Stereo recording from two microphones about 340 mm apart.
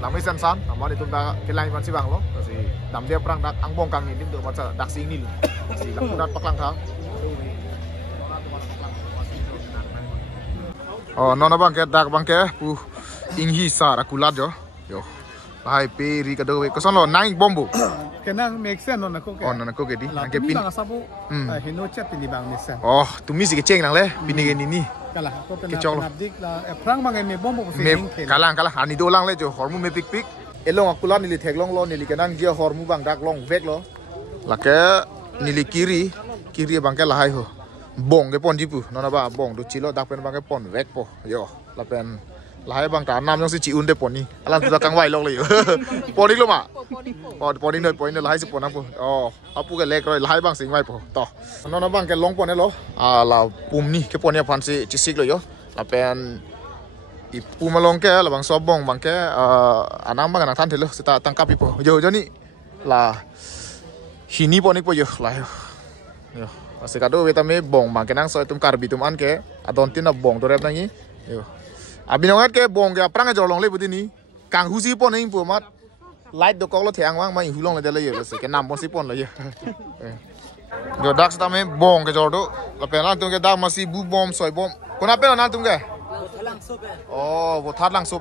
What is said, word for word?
Nami Sansan, naman itong kailangan man si Banglo kasi damdia perang dak ang bongkang ini untuk macam dak singil. Si lakukan paklang kang. Oh, nona bangke dak bangke pu inghi sar akulat jo. Yo. Bahai peri kadowe koson lo nine bombo. Kenang make sense nona ko ke. Oh, nona ko ke di. Angke pin. Sabu hino chat ini bang mesen. Oh, tumi si keceng nang le pinigin ini. Kalah, aku pernah nabdik lah. Perang mangai me bombo ko feeling. Kalang kalah, ani do lang le jo hormu me pik pik. Elong akulan nili teglong lo nili kenang dia hormu bang dak long vek lo. Lake nili kiri, kiri bangke lahai ho. Bong ke pon jipu, nona ba bong do cilo dak pen bangke pon vek po. Yo, lapen lahai bang ka nam yang si ciun de pon ni. Alan tu kang wai long le yo. Pon ni lo ma. Oh, pon ni noi pon ni lahai si pon apu. Oh, apu ke lek roi lahai bang sing wai po. To. Nona bang ke long pon ni lo. Ah la pum ni ke pon ni pan si cisik lo yo. Lapen ipu malong ke la bang sobong bang ke anang bang anang tan thelo sita tangkap ipo. Yo jo ni la hini pon ni po yo la yo. Yo. Masih kado beta me bong bang kenang so tum karbi tum an ke adon tin na bong to rep nangi. Yo. Abinongat ke bong ke prang ke jolong le budi ni. Kang husi pon ni po mat. Light do kok lo thiang wang mai hulong le de le yo se ke nam pon si pon le yo. Jo dak sta me bong ke jordo la pelan tum ke dak masih bu bom soy bom. Kona pe na tum ke? Oh, bo that lang so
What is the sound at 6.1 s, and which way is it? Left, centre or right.
Speech, centre.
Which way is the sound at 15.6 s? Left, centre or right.
Centre.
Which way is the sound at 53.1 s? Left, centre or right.
Centre.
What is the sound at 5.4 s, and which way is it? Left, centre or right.
Speech, left.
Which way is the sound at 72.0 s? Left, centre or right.
Centre.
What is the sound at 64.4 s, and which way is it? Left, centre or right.
Speech, centre.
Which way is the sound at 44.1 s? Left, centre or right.
Centre.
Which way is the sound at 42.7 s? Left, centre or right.
Centre.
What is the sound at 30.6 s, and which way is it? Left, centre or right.
Speech, centre.